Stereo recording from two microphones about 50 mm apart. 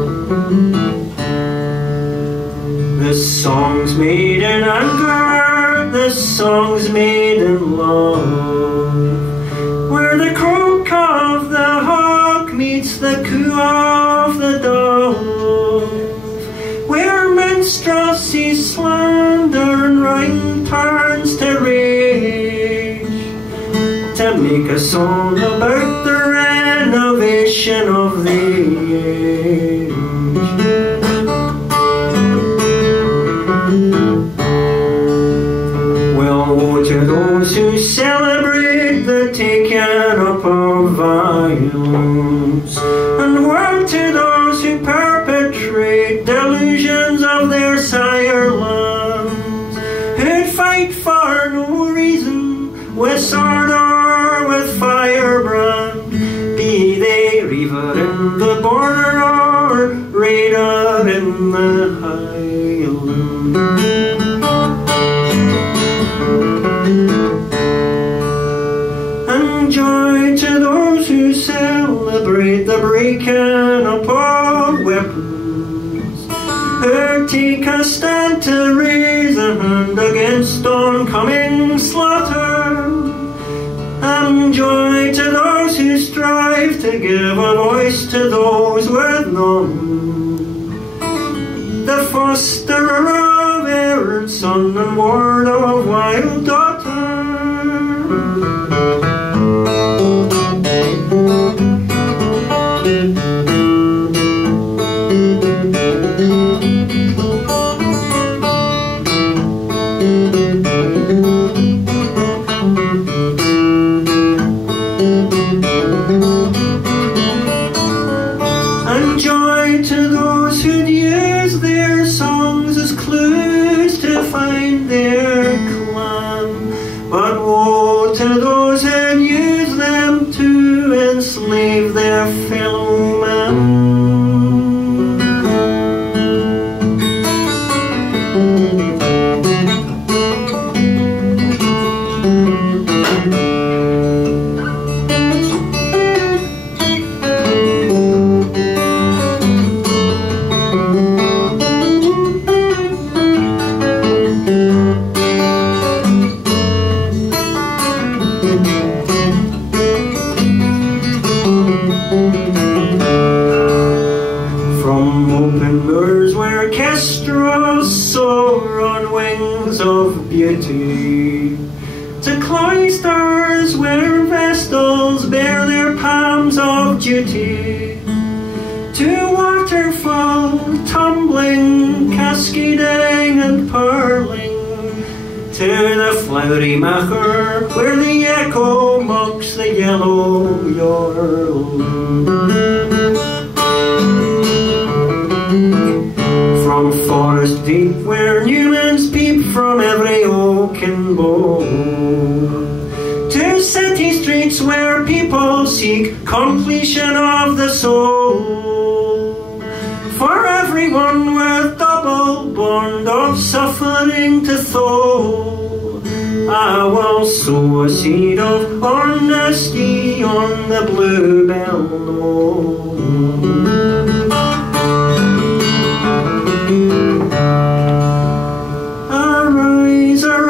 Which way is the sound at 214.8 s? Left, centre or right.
Left.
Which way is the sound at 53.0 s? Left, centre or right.
Left.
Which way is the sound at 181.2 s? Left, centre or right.
Left.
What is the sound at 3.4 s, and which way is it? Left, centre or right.
Music, left.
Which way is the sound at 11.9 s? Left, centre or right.
Left.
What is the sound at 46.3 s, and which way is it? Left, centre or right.
Music, left.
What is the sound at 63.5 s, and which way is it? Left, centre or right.
Music, left.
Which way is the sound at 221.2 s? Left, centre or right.
Left.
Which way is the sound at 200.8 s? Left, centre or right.
Centre.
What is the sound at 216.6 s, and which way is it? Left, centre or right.
Music, left.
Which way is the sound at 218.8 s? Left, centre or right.
Left.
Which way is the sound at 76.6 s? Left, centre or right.
Left.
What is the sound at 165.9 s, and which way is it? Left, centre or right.
Music, left.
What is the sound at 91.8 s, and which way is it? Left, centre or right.
Music, left.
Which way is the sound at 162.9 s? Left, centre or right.
Left.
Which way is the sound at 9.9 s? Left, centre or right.
Left.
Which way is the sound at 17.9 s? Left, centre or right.
Left.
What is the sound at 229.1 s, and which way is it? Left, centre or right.
Music, left.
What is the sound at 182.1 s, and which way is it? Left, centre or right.
Music, left.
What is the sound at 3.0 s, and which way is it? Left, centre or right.
Music, left.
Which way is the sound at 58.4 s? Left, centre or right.
Left.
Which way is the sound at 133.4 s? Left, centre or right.
Left.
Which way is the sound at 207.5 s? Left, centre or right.
Left.